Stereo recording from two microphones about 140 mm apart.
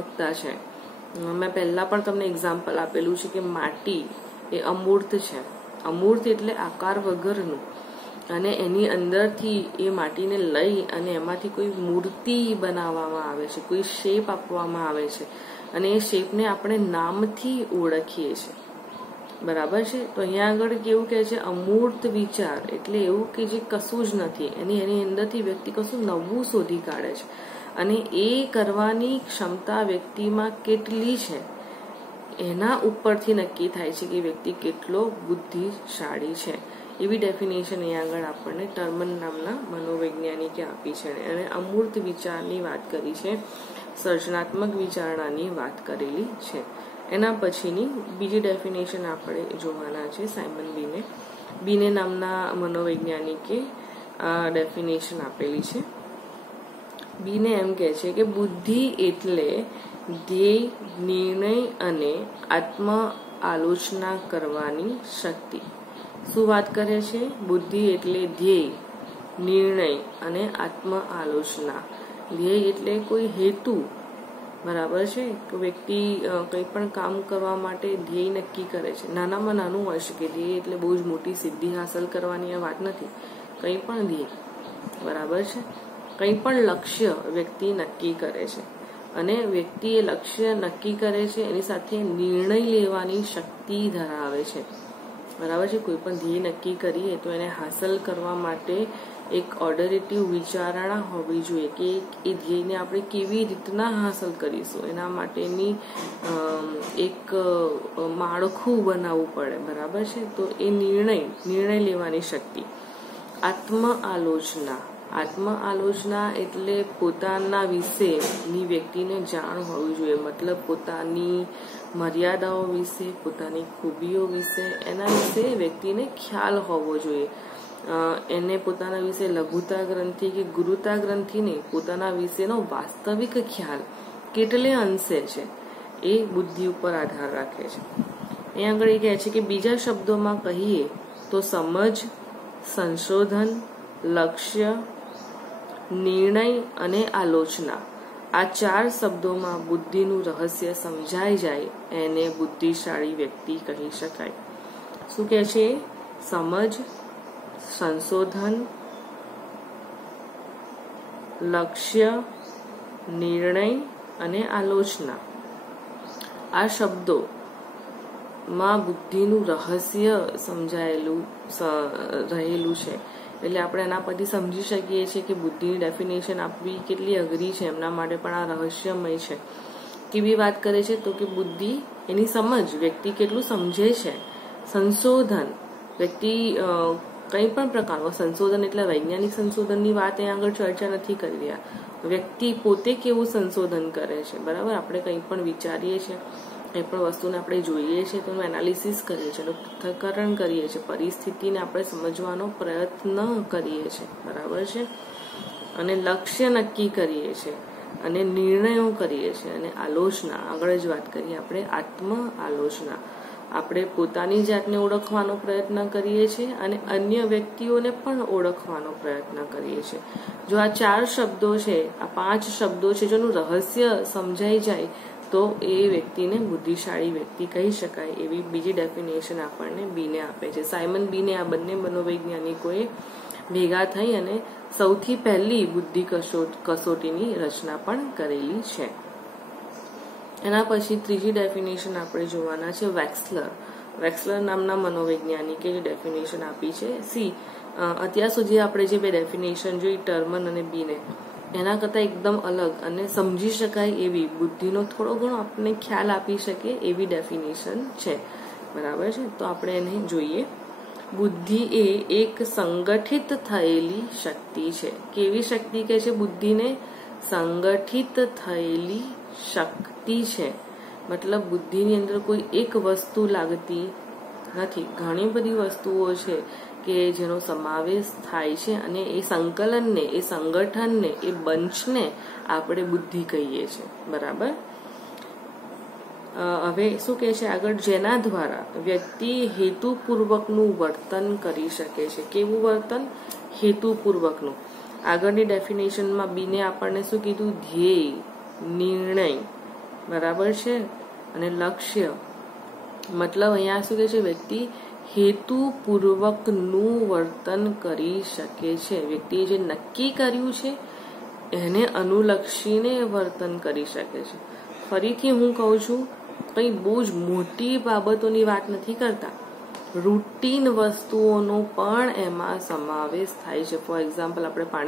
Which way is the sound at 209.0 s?
5° left (ahead or behind).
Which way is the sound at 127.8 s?
5° left (ahead or behind).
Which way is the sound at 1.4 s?
5° left (ahead or behind).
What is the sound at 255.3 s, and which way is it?
A woman's voice, 5° left (ahead or behind).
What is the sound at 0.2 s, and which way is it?
A woman's voice, 5° left (ahead or behind).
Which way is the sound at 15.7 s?
5° left (ahead or behind).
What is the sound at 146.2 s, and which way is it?
Speech, 5° left (ahead or behind).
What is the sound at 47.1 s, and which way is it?
Speech, centre (ahead or behind).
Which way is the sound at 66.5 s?
5° left (ahead or behind).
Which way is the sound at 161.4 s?
Centre (ahead or behind).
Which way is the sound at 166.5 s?
5° left (ahead or behind).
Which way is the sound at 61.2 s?
Centre (ahead or behind).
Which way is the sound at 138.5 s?
Centre (ahead or behind).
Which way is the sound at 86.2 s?
5° left (ahead or behind).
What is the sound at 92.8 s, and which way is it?
Speech, 5° left (ahead or behind).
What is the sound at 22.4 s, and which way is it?
A woman's voice, 5° left (ahead or behind).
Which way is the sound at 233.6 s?
5° left (ahead or behind).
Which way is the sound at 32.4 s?
Centre (ahead or behind).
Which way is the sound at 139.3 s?
Centre (ahead or behind).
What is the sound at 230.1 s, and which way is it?
Speech, centre (ahead or behind).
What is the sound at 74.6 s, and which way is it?
Speech, 5° left (ahead or behind).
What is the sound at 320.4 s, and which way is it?
Speech, 5° left (ahead or behind).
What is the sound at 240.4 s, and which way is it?
A woman's voice, centre (ahead or behind).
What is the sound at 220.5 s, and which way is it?
Speech, 5° left (ahead or behind).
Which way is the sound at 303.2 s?
5° left (ahead or behind).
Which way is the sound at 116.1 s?
5° left (ahead or behind).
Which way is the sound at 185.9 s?
5° left (ahead or behind).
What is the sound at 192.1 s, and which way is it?
Speech, centre (ahead or behind).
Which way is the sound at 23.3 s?
10° left (ahead or behind).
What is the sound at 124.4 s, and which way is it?
Speech, 10° left (ahead or behind).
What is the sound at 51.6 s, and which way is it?
Speech, centre (ahead or behind).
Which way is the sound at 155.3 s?
Centre (ahead or behind).